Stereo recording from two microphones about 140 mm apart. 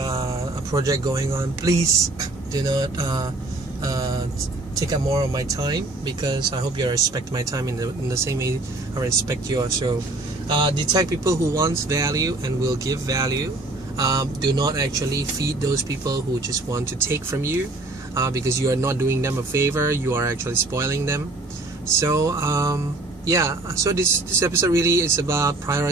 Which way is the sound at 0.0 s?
25° right (ahead or behind).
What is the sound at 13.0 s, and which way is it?
Speech, 25° right (ahead or behind).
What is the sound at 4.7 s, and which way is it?
Speech, 25° right (ahead or behind).